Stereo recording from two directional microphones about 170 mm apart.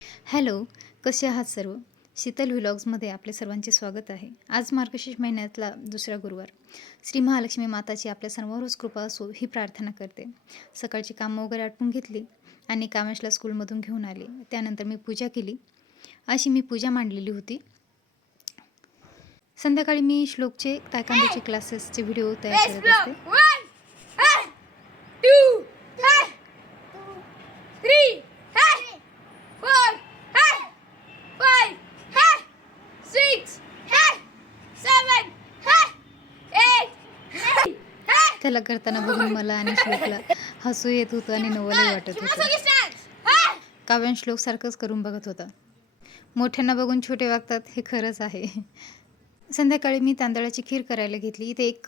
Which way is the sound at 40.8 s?
25° left (ahead or behind).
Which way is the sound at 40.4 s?
25° left (ahead or behind).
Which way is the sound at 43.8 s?
25° left (ahead or behind).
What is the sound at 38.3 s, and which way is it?
Speech, 25° left (ahead or behind).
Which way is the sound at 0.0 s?
25° left (ahead or behind).